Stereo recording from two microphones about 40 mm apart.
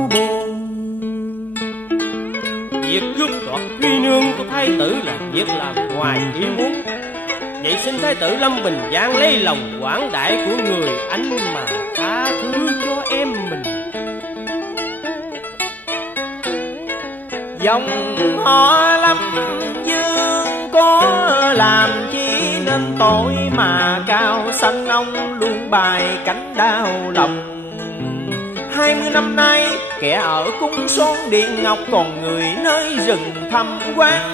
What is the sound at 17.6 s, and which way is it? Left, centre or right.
Music, left.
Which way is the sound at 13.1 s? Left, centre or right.
Left.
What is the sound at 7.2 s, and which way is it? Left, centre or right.
Speech, left.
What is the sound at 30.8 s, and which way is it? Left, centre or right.
Music, left.